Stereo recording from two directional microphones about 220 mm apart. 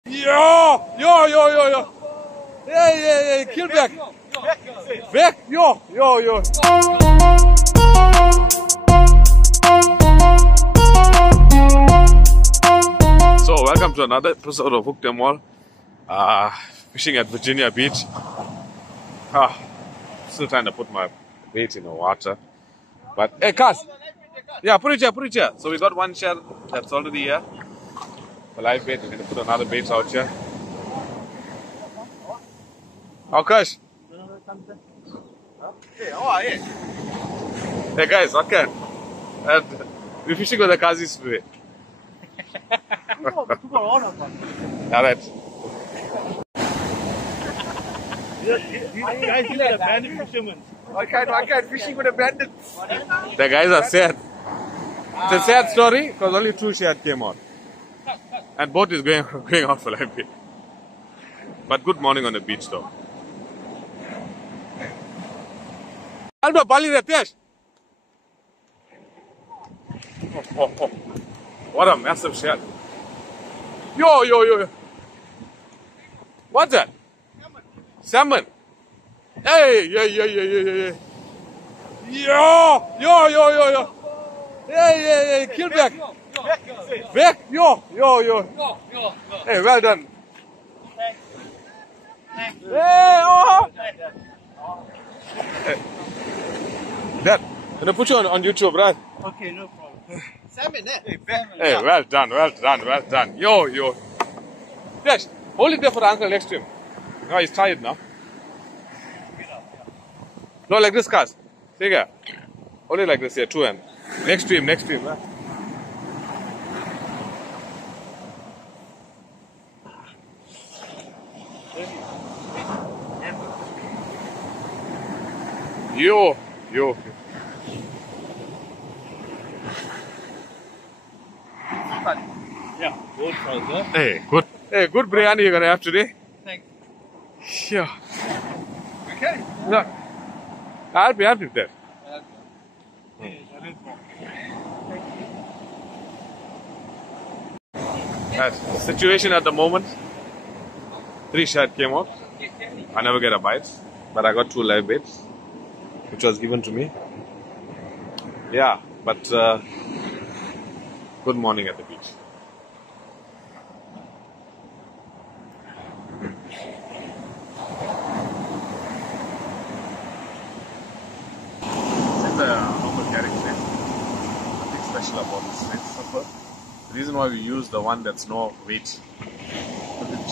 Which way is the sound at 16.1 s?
Centre (ahead or behind).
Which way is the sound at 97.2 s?
20° right (ahead or behind).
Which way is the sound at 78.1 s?
5° right (ahead or behind).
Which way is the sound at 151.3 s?
Centre (ahead or behind).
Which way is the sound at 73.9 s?
Centre (ahead or behind).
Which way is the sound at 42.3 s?
20° right (ahead or behind).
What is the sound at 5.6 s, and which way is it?
A man's voice, 10° right (ahead or behind).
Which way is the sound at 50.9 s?
10° right (ahead or behind).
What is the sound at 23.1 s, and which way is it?
Speech, 5° left (ahead or behind).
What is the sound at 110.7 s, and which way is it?
A man's voice, centre (ahead or behind).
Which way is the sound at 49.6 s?
45° left (ahead or behind).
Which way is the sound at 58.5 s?
Centre (ahead or behind).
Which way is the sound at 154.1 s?
5° right (ahead or behind).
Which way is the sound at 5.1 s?
Centre (ahead or behind).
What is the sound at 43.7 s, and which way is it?
Speech, 35° right (ahead or behind).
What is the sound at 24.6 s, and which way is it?
Speech, 5° right (ahead or behind).